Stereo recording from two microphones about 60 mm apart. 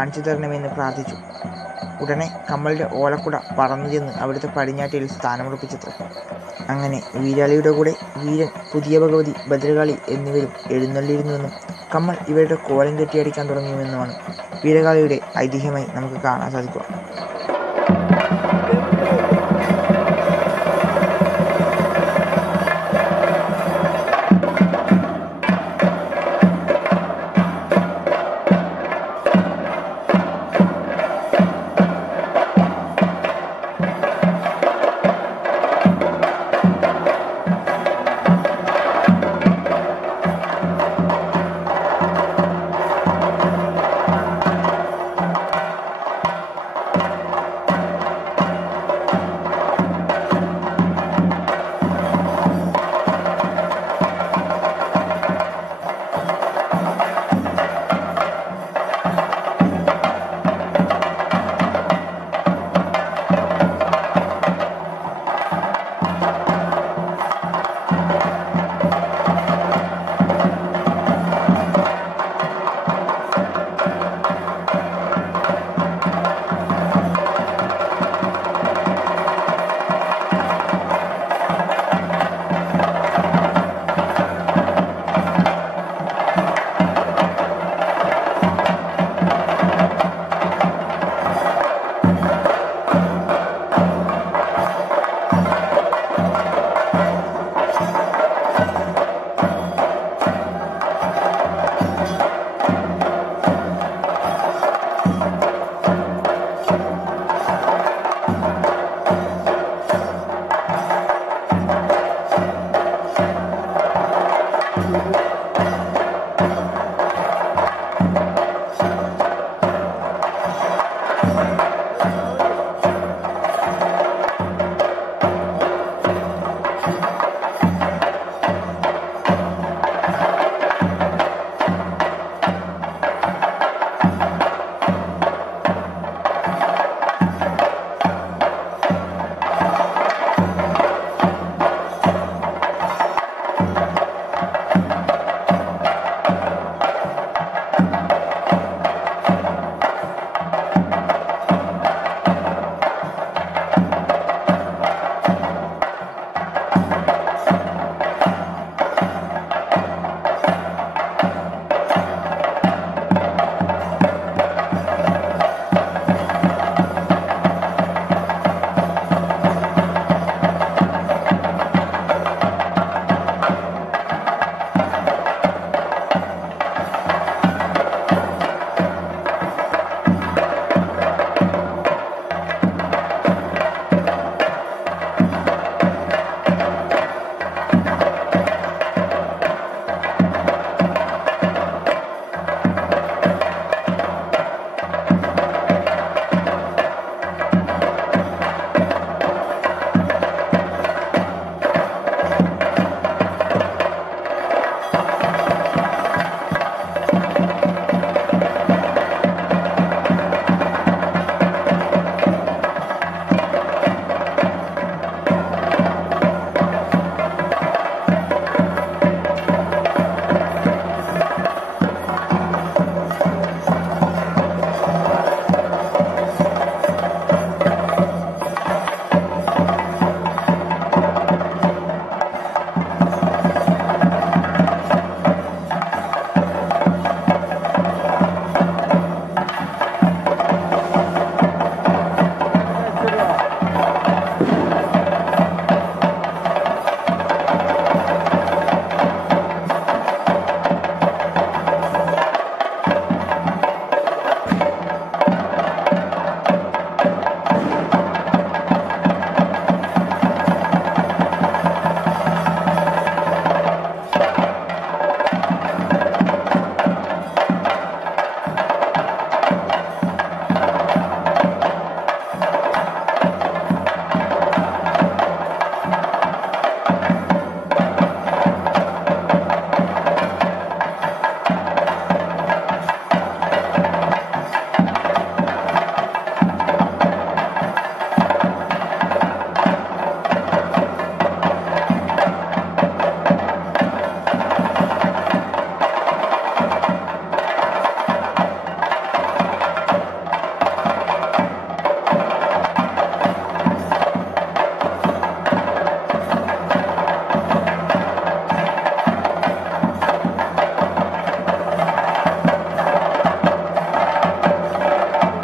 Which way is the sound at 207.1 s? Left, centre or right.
Right.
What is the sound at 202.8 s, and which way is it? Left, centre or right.
Music, right.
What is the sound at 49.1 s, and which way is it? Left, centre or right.
Music, right.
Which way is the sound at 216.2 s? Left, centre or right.
Right.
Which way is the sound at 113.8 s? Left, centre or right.
Right.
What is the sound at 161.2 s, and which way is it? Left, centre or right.
Music, right.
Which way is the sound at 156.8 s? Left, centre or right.
Right.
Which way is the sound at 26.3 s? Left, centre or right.
Right.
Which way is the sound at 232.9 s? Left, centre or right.
Left.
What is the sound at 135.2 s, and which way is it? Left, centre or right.
Music, right.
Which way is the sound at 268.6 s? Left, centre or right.
Centre.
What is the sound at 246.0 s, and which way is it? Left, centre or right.
Music, centre.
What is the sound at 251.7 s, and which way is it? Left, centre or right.
Music, right.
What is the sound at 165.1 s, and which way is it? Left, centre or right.
Music, centre.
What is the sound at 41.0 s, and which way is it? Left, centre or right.
Music, right.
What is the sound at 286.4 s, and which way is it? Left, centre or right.
Music, centre.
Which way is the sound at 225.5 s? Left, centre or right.
Right.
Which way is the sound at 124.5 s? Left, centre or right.
Right.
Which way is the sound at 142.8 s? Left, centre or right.
Right.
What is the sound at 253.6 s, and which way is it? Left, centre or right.
Music, right.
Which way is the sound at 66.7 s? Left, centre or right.
Right.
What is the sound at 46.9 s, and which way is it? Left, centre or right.
Music, right.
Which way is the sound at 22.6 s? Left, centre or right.
Right.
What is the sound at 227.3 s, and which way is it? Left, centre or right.
Music, right.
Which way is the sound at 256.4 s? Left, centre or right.
Centre.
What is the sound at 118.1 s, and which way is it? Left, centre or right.
Music, right.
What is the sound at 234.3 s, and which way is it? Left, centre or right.
Music, left.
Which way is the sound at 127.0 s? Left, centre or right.
Right.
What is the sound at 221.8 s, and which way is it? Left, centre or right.
Music, right.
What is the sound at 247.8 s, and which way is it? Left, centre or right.
Music, centre.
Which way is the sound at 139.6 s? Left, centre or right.
Centre.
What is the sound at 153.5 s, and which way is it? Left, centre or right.
Music, right.